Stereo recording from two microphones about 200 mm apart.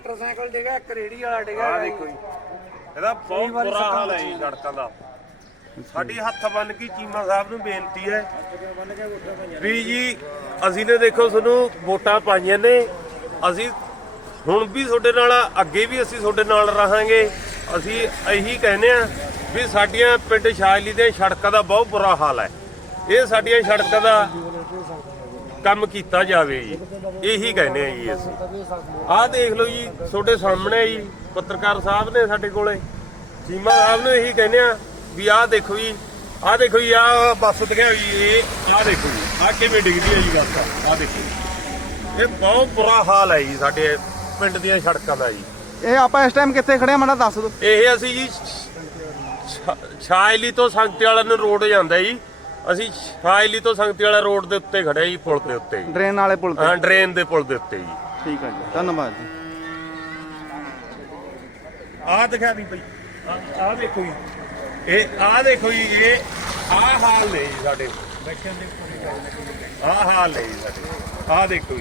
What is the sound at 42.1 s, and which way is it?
Speech, 70° right (ahead or behind).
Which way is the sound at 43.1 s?
15° right (ahead or behind).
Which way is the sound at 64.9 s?
60° right (ahead or behind).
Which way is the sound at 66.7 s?
65° right (ahead or behind).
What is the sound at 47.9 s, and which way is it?
A man's voice, centre (ahead or behind).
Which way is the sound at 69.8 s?
70° right (ahead or behind).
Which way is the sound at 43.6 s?
Centre (ahead or behind).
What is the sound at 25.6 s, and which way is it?
Speech, centre (ahead or behind).